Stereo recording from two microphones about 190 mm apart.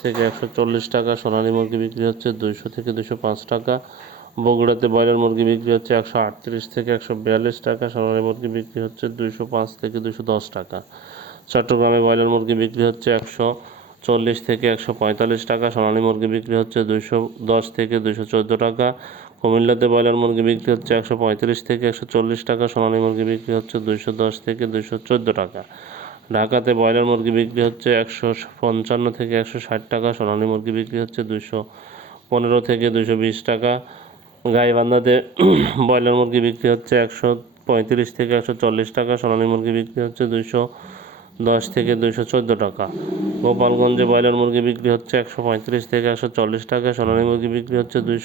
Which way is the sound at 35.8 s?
40° right (ahead or behind).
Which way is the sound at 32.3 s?
40° right (ahead or behind).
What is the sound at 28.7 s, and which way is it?
Speech, 35° right (ahead or behind).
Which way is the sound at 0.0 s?
65° right (ahead or behind).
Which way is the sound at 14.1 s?
40° right (ahead or behind).